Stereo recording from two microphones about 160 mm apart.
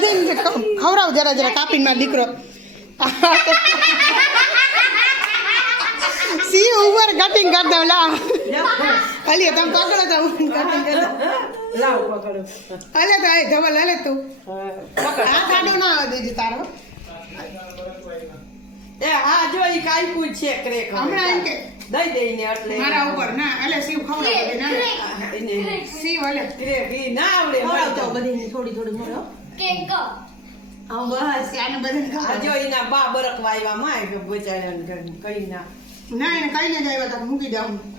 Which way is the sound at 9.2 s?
50° left (ahead or behind).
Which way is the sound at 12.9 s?
60° left (ahead or behind).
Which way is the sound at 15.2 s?
55° left (ahead or behind).